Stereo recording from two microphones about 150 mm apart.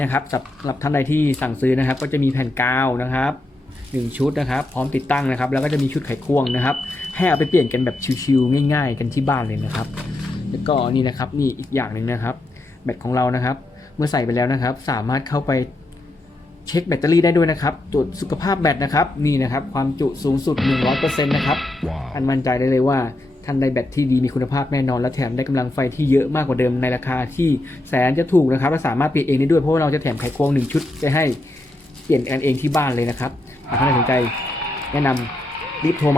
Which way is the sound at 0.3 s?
25° left (ahead or behind).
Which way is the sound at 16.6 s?
25° left (ahead or behind).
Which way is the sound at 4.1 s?
5° right (ahead or behind).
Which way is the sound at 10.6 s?
35° left (ahead or behind).